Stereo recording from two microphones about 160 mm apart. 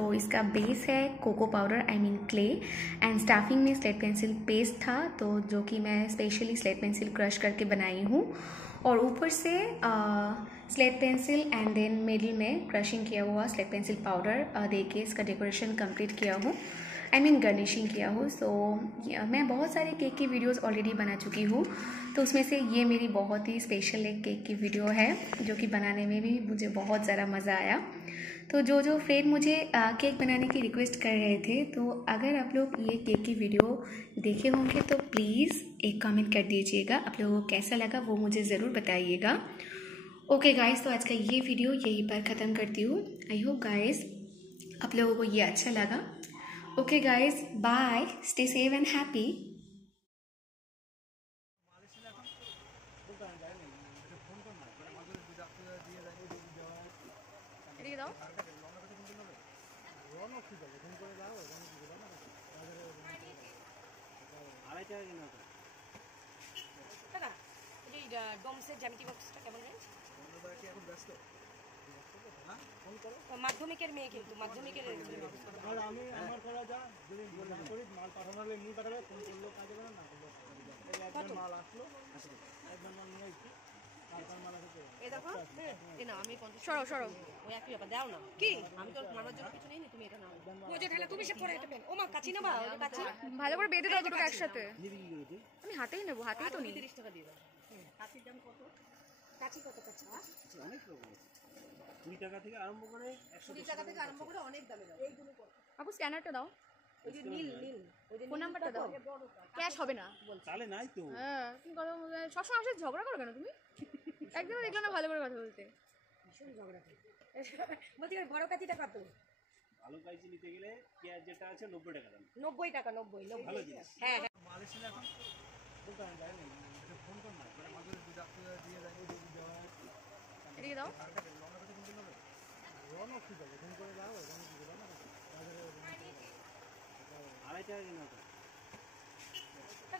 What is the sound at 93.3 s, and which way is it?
Speech, 15° right (ahead or behind).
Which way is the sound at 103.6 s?
30° right (ahead or behind).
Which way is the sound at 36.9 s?
15° left (ahead or behind).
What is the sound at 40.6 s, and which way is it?
A woman's voice, 20° left (ahead or behind).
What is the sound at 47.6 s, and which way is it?
A woman's voice, 5° left (ahead or behind).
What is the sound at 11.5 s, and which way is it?
A woman's voice, 5° right (ahead or behind).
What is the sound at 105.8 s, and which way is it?
A woman's voice, 5° left (ahead or behind).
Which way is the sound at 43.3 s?
5° left (ahead or behind).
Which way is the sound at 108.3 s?
Centre (ahead or behind).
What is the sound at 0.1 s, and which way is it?
A woman's voice, 10° right (ahead or behind).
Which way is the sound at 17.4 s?
5° right (ahead or behind).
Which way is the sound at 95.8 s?
10° right (ahead or behind).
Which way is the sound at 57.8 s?
5° right (ahead or behind).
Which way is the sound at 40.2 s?
Centre (ahead or behind).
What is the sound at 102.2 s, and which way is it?
Speech, 15° right (ahead or behind).